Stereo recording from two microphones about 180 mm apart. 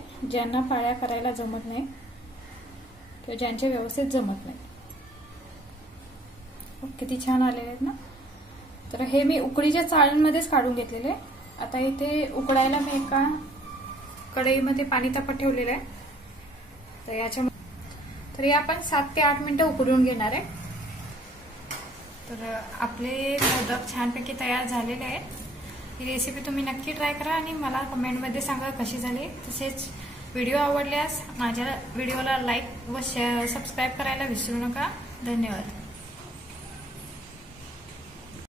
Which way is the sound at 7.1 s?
25° left (ahead or behind).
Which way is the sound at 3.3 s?
30° left (ahead or behind).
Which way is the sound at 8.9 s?
25° left (ahead or behind).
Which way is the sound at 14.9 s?
30° left (ahead or behind).